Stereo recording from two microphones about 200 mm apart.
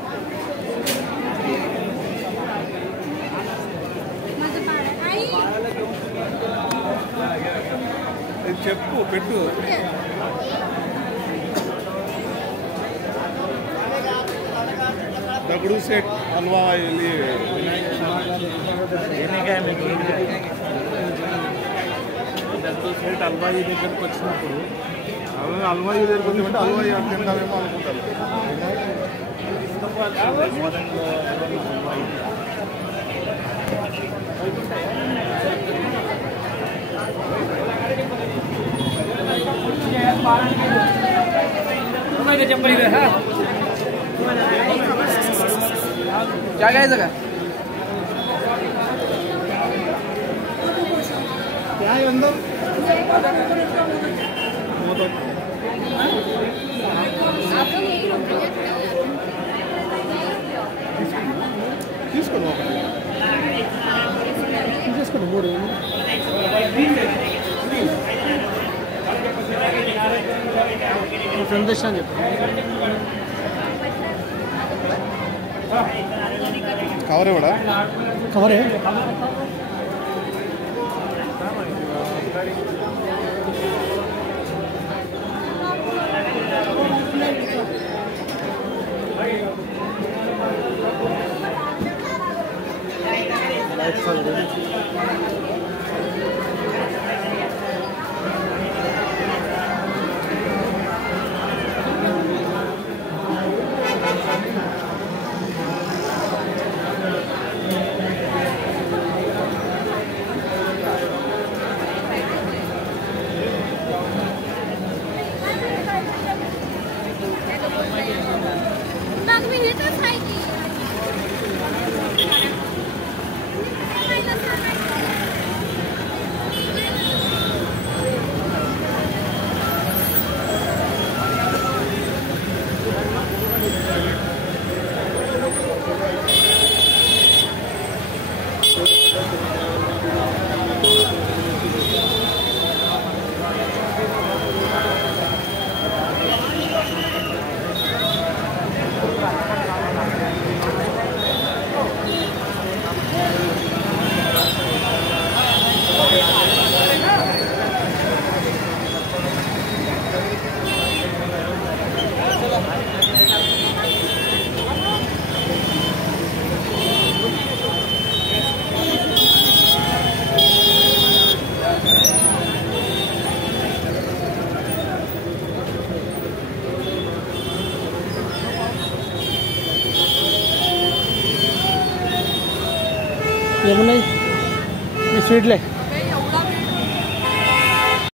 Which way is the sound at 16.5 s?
45° right (ahead or behind).